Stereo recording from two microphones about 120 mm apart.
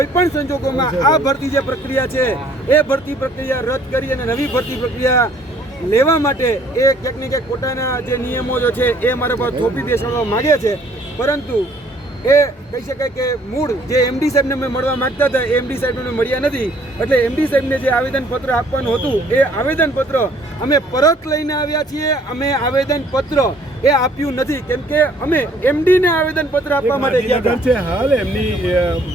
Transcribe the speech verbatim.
કોઈપણ સંજોગોમાં આ ભરતી જે પ્રક્રિયા છે એ ભરતી પ્રક્રિયા રદ કરી અને નવી ભરતી પ્રક્રિયા લેવા માટે એ ક્યાંક ને ક્યાંક પોતાના જે નિયમો જો છે એ મારા પર થોપી બેસાડવા માગે છે, પરંતુ એ કહી શકાય કે મૂળ જે એમડી સાહેબને અમે મળવા માગતા હતા એ એમડી સાહેબને મળ્યા નથી, એટલે એમડી સાહેબને જે આવેદનપત્ર આપવાનું હતું એ આવેદનપત્ર અમે પરત લઈને આવ્યા છીએ. અમે આવેદનપત્ર એ આપ્યું નથી, કેમ કે અમે એમડીને આવેદનપત્ર આપવા માટે ગયા હતા. હાલ એમની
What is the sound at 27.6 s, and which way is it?
Speech, 10° right (ahead or behind).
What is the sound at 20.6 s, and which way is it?
A man's voice, 30° left (ahead or behind).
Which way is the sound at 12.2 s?
25° left (ahead or behind).